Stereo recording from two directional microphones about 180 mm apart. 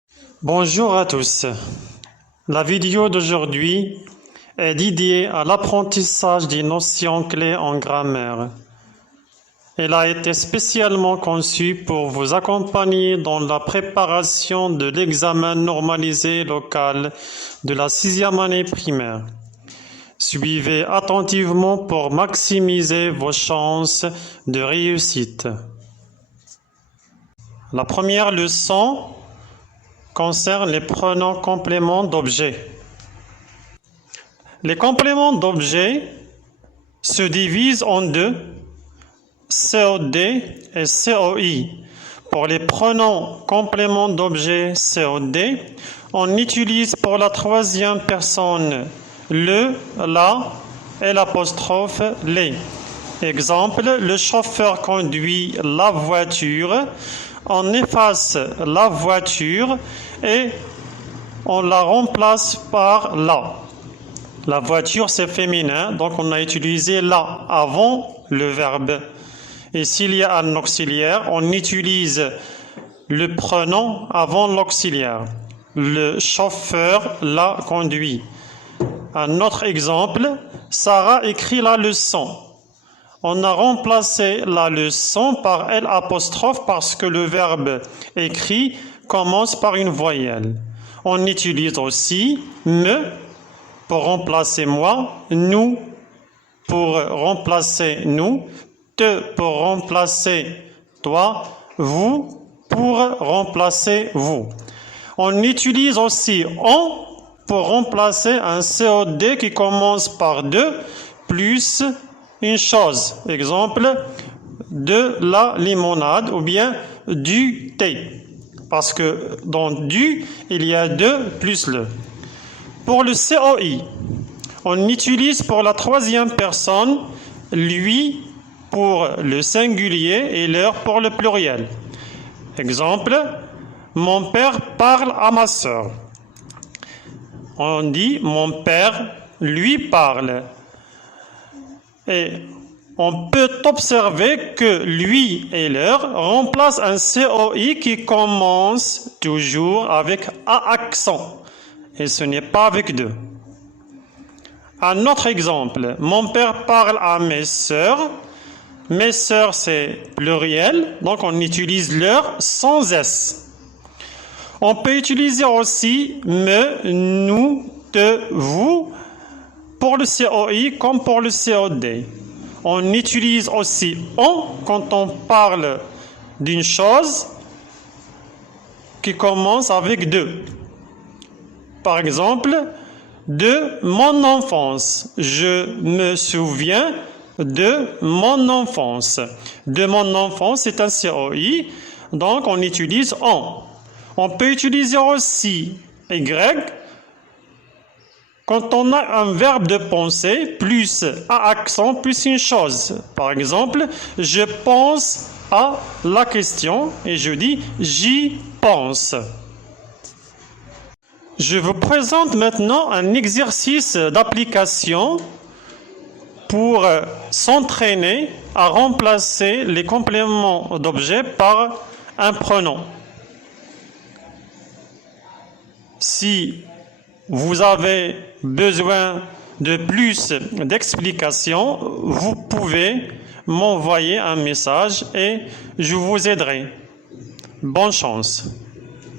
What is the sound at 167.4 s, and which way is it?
A man's voice, 40° right (ahead or behind).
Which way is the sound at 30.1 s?
30° right (ahead or behind).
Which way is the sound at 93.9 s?
35° right (ahead or behind).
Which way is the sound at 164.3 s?
35° right (ahead or behind).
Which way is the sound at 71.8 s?
30° right (ahead or behind).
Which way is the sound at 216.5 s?
45° right (ahead or behind).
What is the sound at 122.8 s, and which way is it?
A man's voice, 35° right (ahead or behind).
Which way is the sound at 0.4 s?
25° right (ahead or behind).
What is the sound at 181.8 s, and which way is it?
A man's voice, 35° right (ahead or behind).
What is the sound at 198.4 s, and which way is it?
A man's voice, 35° right (ahead or behind).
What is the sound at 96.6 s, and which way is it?
A man's voice, 35° right (ahead or behind).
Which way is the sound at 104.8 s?
30° right (ahead or behind).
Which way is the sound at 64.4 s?
30° right (ahead or behind).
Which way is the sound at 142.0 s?
35° right (ahead or behind).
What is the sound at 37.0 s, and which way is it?
A man's voice, 40° right (ahead or behind).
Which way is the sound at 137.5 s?
35° right (ahead or behind).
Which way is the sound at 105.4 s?
30° right (ahead or behind).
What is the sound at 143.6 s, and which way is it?
A man's voice, 35° right (ahead or behind).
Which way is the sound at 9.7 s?
30° right (ahead or behind).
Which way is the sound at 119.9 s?
30° right (ahead or behind).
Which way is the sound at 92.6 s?
20° right (ahead or behind).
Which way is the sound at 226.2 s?
40° right (ahead or behind).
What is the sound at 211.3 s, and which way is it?
A man's voice, 35° right (ahead or behind).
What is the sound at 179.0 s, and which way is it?
A man's voice, 35° right (ahead or behind).